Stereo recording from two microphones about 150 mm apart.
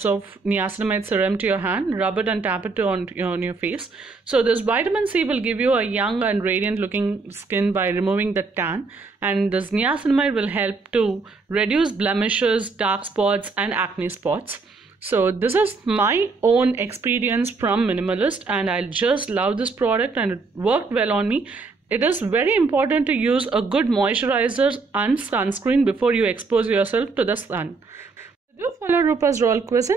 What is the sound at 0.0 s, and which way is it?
Speech, 15° right (ahead or behind).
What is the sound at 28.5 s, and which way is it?
A woman's voice, 15° right (ahead or behind).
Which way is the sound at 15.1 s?
15° right (ahead or behind).